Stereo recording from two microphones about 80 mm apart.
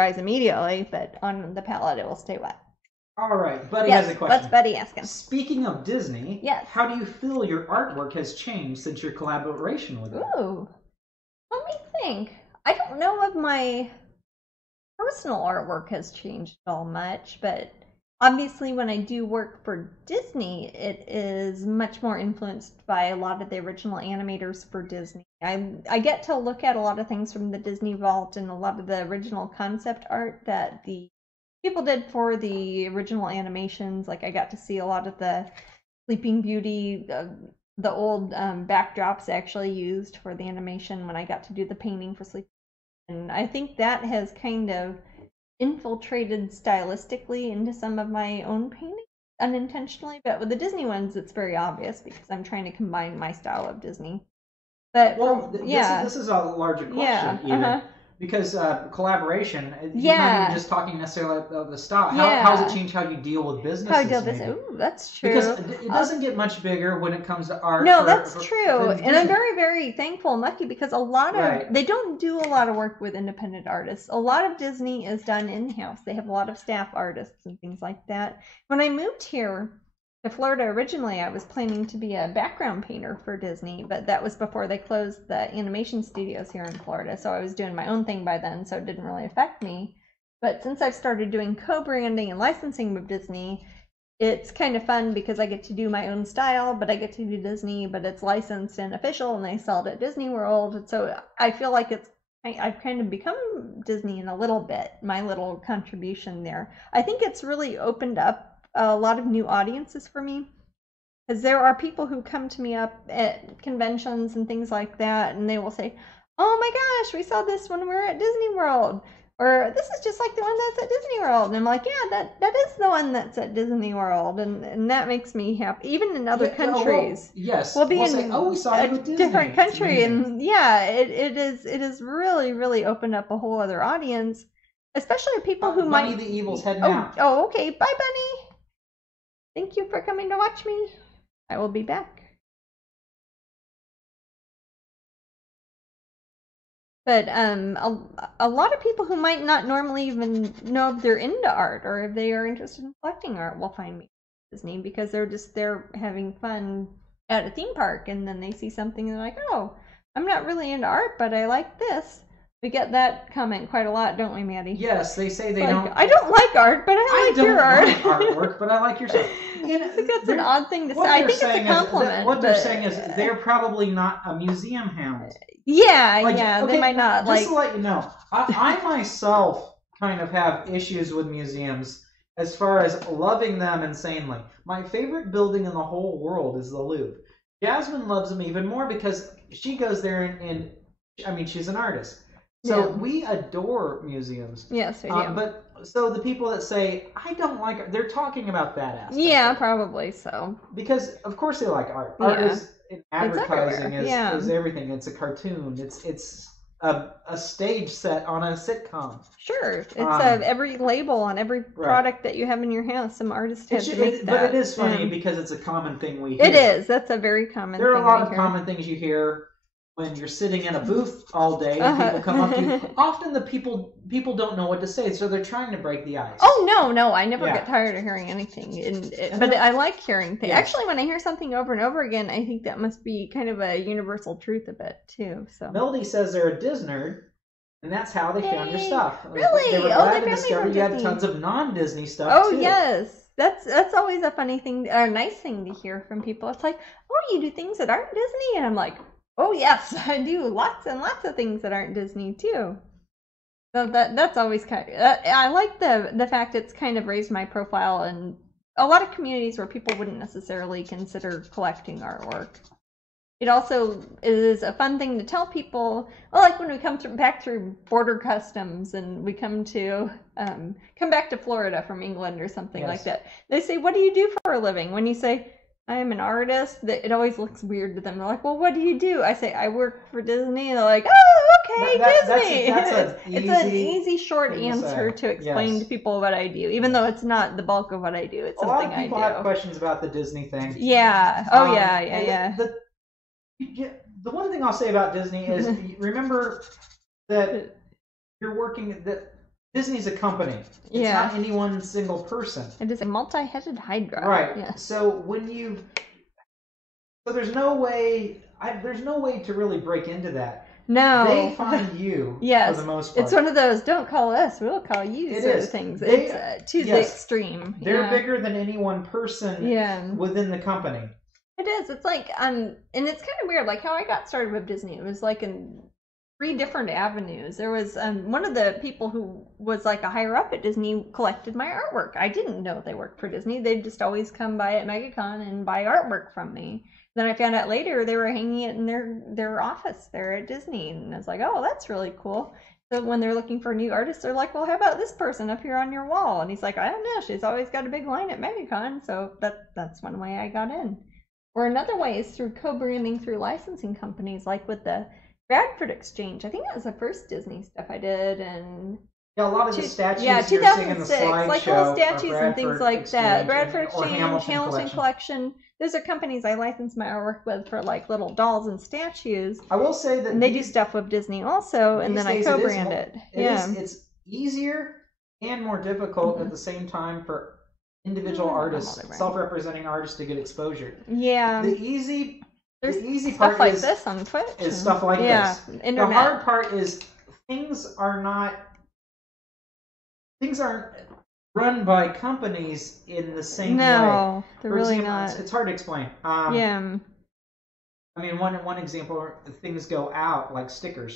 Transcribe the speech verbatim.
dries immediately, but on the palate it will stay wet. All right, Buddy yes, has a question. What's Buddy asking? Speaking of Disney, yes. how do you feel your artwork has changed since your collaboration with them? Ooh, let me think. I don't know if my personal artwork has changed all much, but obviously when I do work for Disney, it is much more influenced by a lot of the original animators for Disney. I, I get to look at a lot of things from the Disney Vault and a lot of the original concept art that the people did for the original animations. Like I got to see a lot of the Sleeping Beauty, the, the old um, backdrops actually used for the animation when I got to do the painting for Sleeping Beauty. And I think that has kind of infiltrated stylistically into some of my own paintings unintentionally. But with the Disney ones, it's very obvious because I'm trying to combine my style of Disney. But well, th yeah, this is, this is a larger question. Yeah, even. Uh-huh. Because uh, collaboration, you're yeah. not even just talking necessarily about the style. How, yeah. how has it changed how you deal with businesses? How I deal with business? Ooh, that's true. Because it doesn't uh, get much bigger when it comes to art. No, for, that's for, true. For and I'm very, very thankful and lucky because a lot of, right. they don't do a lot of work with independent artists. A lot of Disney is done in-house. They have a lot of staff artists and things like that. When I moved here to Florida originally, I was planning to be a background painter for Disney, but that was before they closed the animation studios here in Florida, so I was doing my own thing by then, so it didn't really affect me. But since I've started doing co-branding and licensing with Disney, it's kind of fun because I get to do my own style, but I get to do Disney, but it's licensed and official, and they sell it at Disney World, so I feel like it's I, I've kind of become Disney in a little bit, my little contribution there. I think it's really opened up a lot of new audiences for me, because there are people who come to me up at conventions and things like that, and they will say, oh my gosh, we saw this when we were at Disney World, or this is just like the one that's at Disney World. And I'm like, yeah, that that is the one that's at Disney World, and and that makes me happy. Even in other yeah, countries, well, yes, we'll be we'll in say, oh, we saw a different country, and yeah, it, it is it is really really opened up a whole other audience, especially people who Bunny might. Bunny the Evil's heading oh, out. Oh, okay, bye, Bunny. Thank you for coming to watch me. I will be back. But um, a, a lot of people who might not normally even know if they're into art or if they are interested in collecting art will find me at Disney because they're just they're having fun at a theme park, and then they see something and they're like, oh, I'm not really into art, but I like this. We get that comment quite a lot, don't we, Maddie? Yes, they say they like, don't... I don't like art, but I like I your art. I don't like artwork, but I like your stuff. I think that's an odd thing to say. I think it's a compliment. Is, what but, they're saying is they're probably not a museum hound. Yeah, like, yeah, okay, they might not. Just like... to let you know, I, I myself kind of have issues with museums as far as loving them insanely. My favorite building in the whole world is the Louvre. Jasmine loves them even more because she goes there and, and I mean, she's an artist. So yeah. we adore museums. Yes, we do. Um, but so the people that say, I don't like art, they're talking about that aspect. Yeah, probably so. Because, of course, they like art. Art yeah. is in advertising is, yeah. is everything. It's a cartoon. It's it's a, a stage set on a sitcom. Sure. It's um, a, every label on every product right. that you have in your house. Some artist has to make it, that. But it is funny um, because it's a common thing we hear. It is. That's a very common there thing There are a lot of hear. common things you hear when you're sitting in a booth all day and uh-huh. people come up to you. Often the people people don't know what to say, so they're trying to break the ice. Oh, no, no. I never yeah. get tired of hearing anything. And, it, and but then, I like hearing things. Yes. Actually, when I hear something over and over again, I think that must be kind of a universal truth of it, too. So Melody says they're a Disnerd, and that's how they Yay. found your stuff. Really? They were glad oh, they to discover you had tons of non-Disney stuff, oh, too. Oh, yes. That's that's always a funny thing, or a nice thing to hear from people. It's like, oh, you do things that aren't Disney? And I'm like, oh, yes, I do lots and lots of things that aren't Disney, too. So that that's always kind of... Uh, I like the, the fact it's kind of raised my profile in a lot of communities where people wouldn't necessarily consider collecting artwork. It also is a fun thing to tell people, well, like when we come through, back through border customs and we come to um, come back to Florida from England or something yes. like that. They say, what do you do for a living? When you say, I am an artist, it always looks weird to them. They're like, well, what do you do? I say, I work for Disney. And they're like, oh, okay, that, Disney. That's, that's it's, easy, it's an easy, short answer to, to explain yes. to people what I do, even though it's not the bulk of what I do. It's a something I do. A lot of people have questions about the Disney thing. Yeah. Oh, um, yeah, yeah, yeah. The, the, the one thing I'll say about Disney is, remember that you're working... that. Disney's a company. It's yeah. not any one single person. It is a multi-headed hydra. Right. Yeah. So when you, so there's no way. I, there's no way to really break into that. No. They find you. Yes. For the most part. It's one of those. Don't call us. We'll call you. It sort is. Of things. They, it's uh, to yes, the extreme. They're yeah. bigger than any one person. Yeah. Within the company. It is. It's like um, and it's kind of weird. Like how I got started with Disney. It was like in. Three different avenues. There was um, one of the people who was like a higher up at Disney collected my artwork. I didn't know they worked for Disney. They'd just always come by at MegaCon and buy artwork from me. Then I found out later they were hanging it in their, their office there at Disney. And I was like, oh, that's really cool. So when they're looking for new artists, they're like, well, how about this person up here on your wall? And he's like, I don't know. She's always got a big line at MegaCon. So that that's one way I got in. Or another way is through co-branding through licensing companies, like with the Bradford Exchange. I think that was the first Disney stuff I did, and yeah, a lot of the statues. Yeah, two thousand six, like little statues and things like Exchange that. Bradford Exchange, Hamilton, Hamilton Collection. Collection. Those are companies I license my artwork with for like little dolls and statues. I will say that and they these, do stuff with Disney also, and then I co-brand it. Is, it yeah, is, it's easier and more difficult mm-hmm. at the same time for individual mm-hmm. artists, self-representing artists, to get exposure. Yeah, the easy. There's the easy part stuff like is, this on Twitch. Is stuff like yeah, this. Internet. The hard part is things are not things aren't run by companies in the same no, way. No, they're For really example, not. It's, it's hard to explain. Um, yeah. I mean, one one example, things go out like stickers.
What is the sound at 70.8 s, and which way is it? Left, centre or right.
A woman's voice, left.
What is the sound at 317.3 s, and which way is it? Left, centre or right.
Speech, left.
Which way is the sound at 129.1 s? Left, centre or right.
Left.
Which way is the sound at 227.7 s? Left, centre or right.
Left.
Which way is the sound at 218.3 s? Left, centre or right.
Right.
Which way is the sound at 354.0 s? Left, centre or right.
Left.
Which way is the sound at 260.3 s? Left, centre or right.
Left.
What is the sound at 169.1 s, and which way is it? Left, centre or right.
A woman's voice, left.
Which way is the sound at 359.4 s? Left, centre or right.
Right.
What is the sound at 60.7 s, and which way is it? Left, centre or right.
A man's voice, right.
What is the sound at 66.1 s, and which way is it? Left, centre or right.
A man's voice, right.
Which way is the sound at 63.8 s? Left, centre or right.
Left.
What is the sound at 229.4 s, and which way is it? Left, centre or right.
A woman's voice, left.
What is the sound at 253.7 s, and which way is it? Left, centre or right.
Speech, left.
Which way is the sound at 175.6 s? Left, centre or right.
Left.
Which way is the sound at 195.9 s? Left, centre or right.
Right.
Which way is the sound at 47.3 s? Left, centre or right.
Left.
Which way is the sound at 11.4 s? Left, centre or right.
Left.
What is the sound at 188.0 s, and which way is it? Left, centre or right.
Speech, right.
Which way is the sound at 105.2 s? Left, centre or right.
Left.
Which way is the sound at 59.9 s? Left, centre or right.
Left.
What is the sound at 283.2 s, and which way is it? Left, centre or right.
A woman's voice, left.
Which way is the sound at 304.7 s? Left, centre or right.
Right.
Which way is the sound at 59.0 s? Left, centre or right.
Right.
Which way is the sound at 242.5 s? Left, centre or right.
Left.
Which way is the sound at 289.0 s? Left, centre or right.
Right.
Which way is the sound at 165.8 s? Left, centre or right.
Left.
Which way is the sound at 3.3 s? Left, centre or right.
Right.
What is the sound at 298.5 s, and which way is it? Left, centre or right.
Speech, right.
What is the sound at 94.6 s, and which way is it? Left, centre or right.
A woman's voice, left.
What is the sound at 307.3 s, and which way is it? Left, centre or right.
Speech, right.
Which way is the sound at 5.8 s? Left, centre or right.
Right.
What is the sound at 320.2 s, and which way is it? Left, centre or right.
Speech, right.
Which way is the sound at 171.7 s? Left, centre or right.
Left.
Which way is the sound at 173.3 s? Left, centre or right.
Right.